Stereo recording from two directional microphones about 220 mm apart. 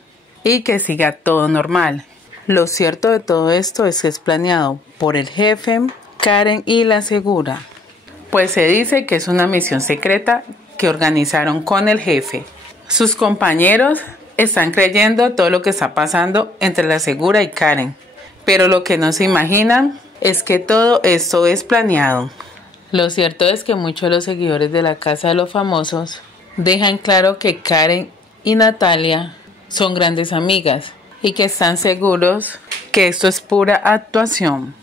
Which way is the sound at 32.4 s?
5° right (ahead or behind).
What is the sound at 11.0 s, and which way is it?
A woman's voice, 15° right (ahead or behind).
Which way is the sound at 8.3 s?
10° right (ahead or behind).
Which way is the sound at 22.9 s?
20° left (ahead or behind).